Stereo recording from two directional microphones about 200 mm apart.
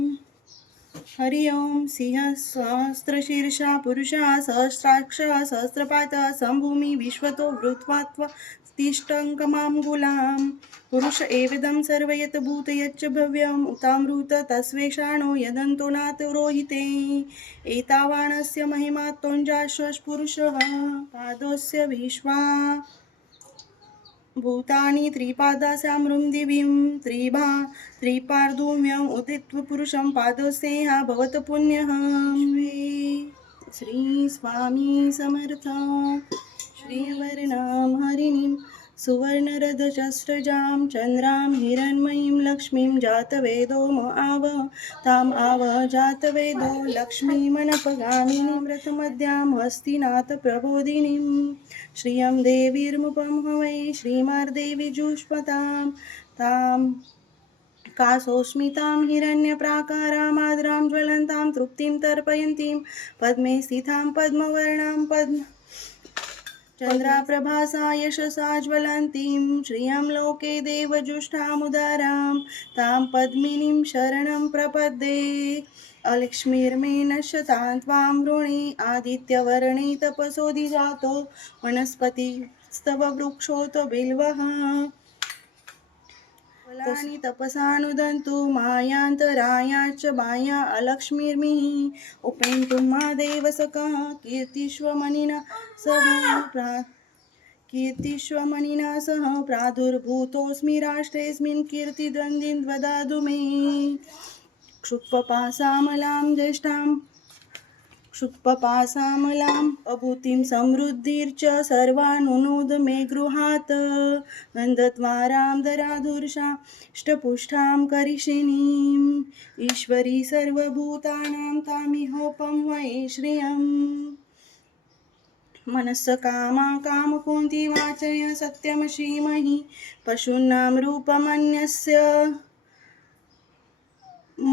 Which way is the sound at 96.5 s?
40° left (ahead or behind).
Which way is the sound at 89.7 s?
35° left (ahead or behind).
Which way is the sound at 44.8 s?
35° left (ahead or behind).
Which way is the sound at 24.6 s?
45° left (ahead or behind).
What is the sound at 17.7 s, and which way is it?
Speech, 40° left (ahead or behind).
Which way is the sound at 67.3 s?
40° left (ahead or behind).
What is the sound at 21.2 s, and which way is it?
Female singing, 40° left (ahead or behind).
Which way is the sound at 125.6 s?
35° left (ahead or behind).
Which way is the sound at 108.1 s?
30° left (ahead or behind).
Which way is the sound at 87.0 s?
40° left (ahead or behind).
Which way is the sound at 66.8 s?
40° left (ahead or behind).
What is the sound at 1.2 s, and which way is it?
Female singing, 40° left (ahead or behind).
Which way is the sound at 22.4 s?
40° left (ahead or behind).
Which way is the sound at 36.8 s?
40° left (ahead or behind).